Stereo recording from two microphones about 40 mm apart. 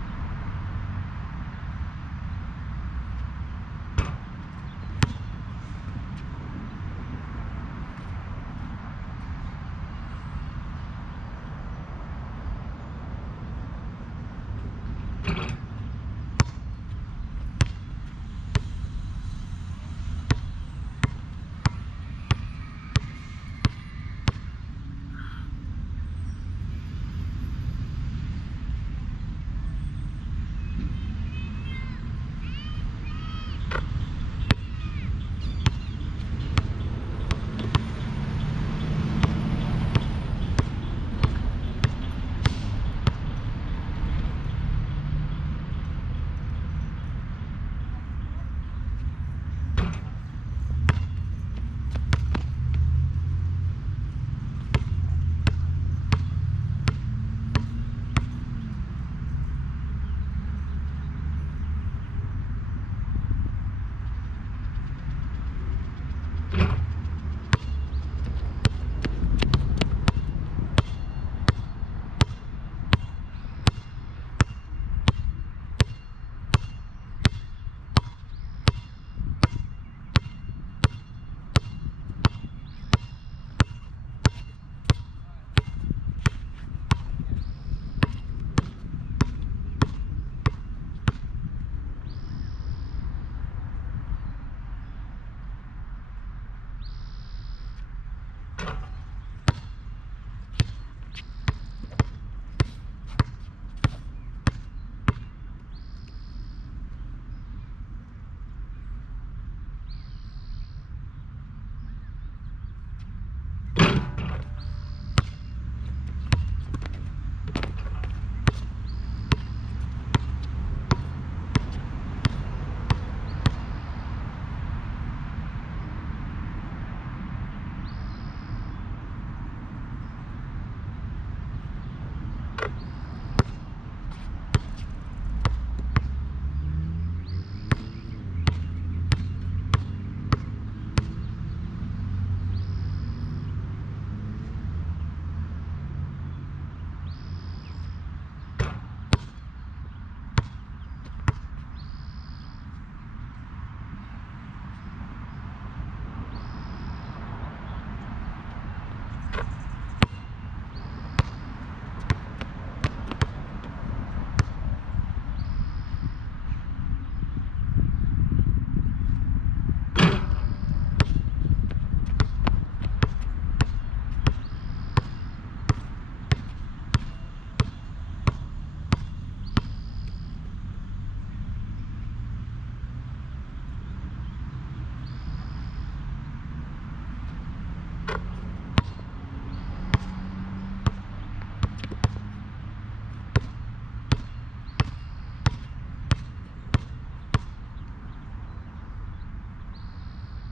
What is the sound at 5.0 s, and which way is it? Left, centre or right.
Basketball bounce, centre.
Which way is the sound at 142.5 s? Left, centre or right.
Centre.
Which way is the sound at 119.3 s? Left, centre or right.
Left.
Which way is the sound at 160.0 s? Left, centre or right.
Left.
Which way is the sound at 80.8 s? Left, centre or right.
Left.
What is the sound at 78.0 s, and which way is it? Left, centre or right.
Basketball bounce, centre.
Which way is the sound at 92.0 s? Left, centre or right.
Centre.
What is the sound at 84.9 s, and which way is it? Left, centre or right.
Basketball bounce, centre.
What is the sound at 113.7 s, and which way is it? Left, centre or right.
Mechanisms, left.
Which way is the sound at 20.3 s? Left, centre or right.
Left.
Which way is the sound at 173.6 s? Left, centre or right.
Left.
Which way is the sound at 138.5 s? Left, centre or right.
Left.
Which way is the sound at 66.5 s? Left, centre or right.
Left.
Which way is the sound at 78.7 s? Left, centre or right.
Left.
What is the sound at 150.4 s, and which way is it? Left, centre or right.
Basketball bounce, left.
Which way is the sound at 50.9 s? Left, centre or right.
Centre.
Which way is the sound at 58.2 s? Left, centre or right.
Left.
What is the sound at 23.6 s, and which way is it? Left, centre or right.
Basketball bounce, left.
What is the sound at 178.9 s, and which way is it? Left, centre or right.
Basketball bounce, left.